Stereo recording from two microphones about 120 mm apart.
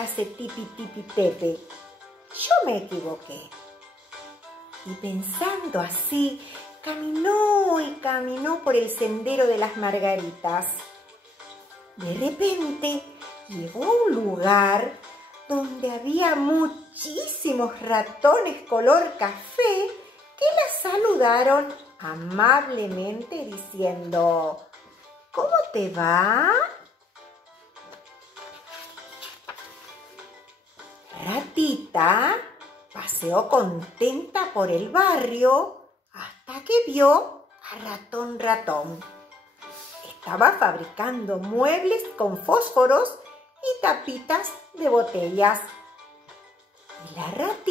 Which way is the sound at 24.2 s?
10° left (ahead or behind).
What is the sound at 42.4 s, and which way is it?
A child's voice, 15° right (ahead or behind).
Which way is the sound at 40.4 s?
15° right (ahead or behind).